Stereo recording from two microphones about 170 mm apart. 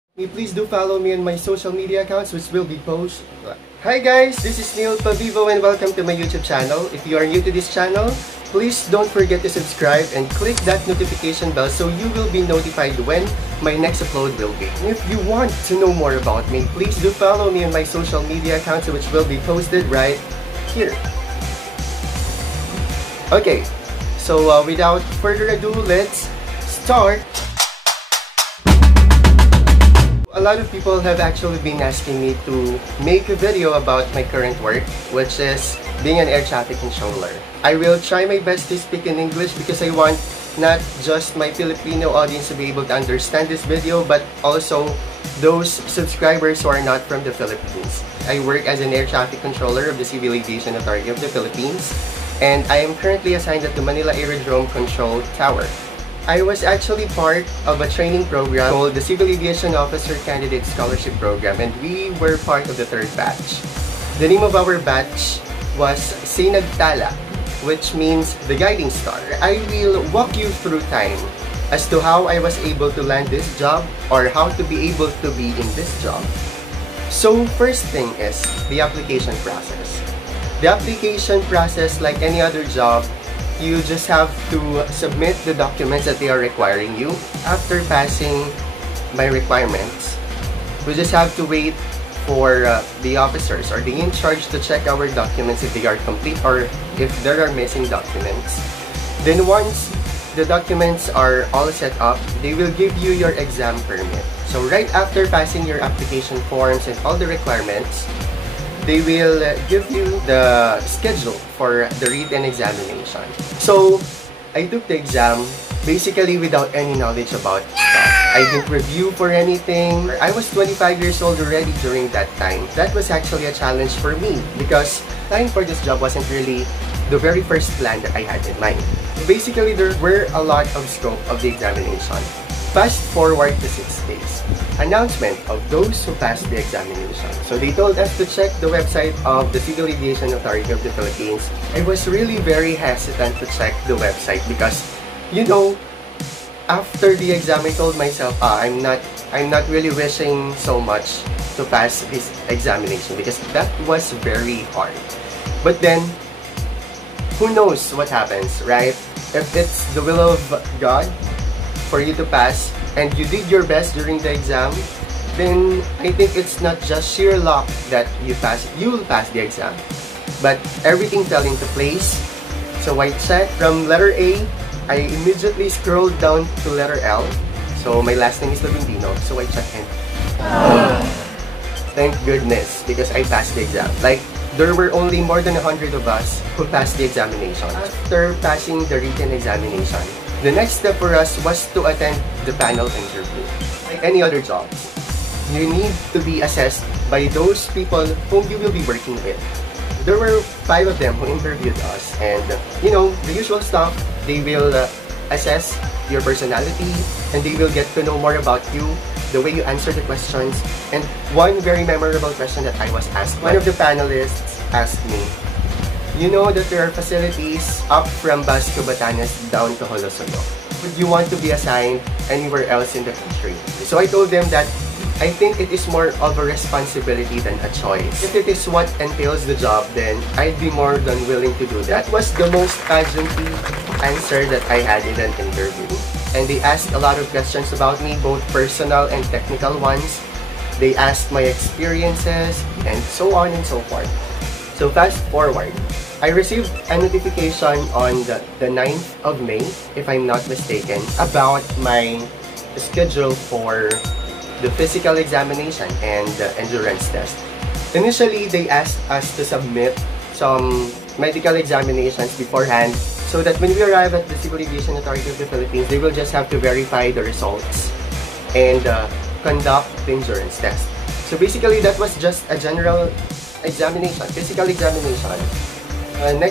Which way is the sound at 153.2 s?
10° right (ahead or behind).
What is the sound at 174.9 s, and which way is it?
Speech, 10° right (ahead or behind).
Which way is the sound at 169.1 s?
10° right (ahead or behind).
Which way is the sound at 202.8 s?
10° right (ahead or behind).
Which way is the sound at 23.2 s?
10° right (ahead or behind).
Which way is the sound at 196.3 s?
10° right (ahead or behind).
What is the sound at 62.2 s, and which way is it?
Speech, centre (ahead or behind).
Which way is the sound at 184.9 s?
20° right (ahead or behind).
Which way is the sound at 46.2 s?
10° right (ahead or behind).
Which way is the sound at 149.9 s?
Centre (ahead or behind).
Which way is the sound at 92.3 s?
Centre (ahead or behind).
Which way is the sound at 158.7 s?
Centre (ahead or behind).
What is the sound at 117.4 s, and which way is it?
Speech, centre (ahead or behind).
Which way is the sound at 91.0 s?
5° right (ahead or behind).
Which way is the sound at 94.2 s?
5° right (ahead or behind).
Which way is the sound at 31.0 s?
10° right (ahead or behind).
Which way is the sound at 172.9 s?
5° right (ahead or behind).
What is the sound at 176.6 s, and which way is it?
Speech, centre (ahead or behind).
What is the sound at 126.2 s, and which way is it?
Speech, centre (ahead or behind).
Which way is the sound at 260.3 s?
5° right (ahead or behind).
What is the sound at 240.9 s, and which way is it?
Speech, 5° right (ahead or behind).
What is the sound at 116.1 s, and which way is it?
Speech, 15° right (ahead or behind).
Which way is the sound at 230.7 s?
Centre (ahead or behind).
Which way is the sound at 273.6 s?
Centre (ahead or behind).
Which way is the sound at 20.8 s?
10° right (ahead or behind).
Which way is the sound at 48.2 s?
Centre (ahead or behind).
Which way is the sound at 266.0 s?
10° right (ahead or behind).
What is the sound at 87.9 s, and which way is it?
Speech, 5° right (ahead or behind).